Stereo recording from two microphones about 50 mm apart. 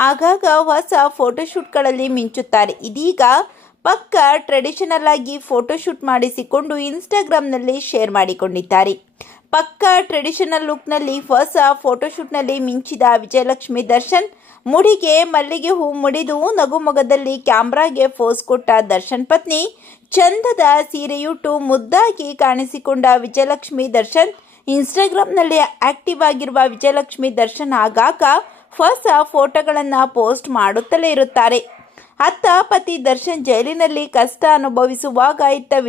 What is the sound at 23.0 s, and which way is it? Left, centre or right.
A woman's voice, left.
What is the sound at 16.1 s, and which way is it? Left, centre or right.
Speech, left.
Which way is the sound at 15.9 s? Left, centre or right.
Left.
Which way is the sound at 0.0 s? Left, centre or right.
Left.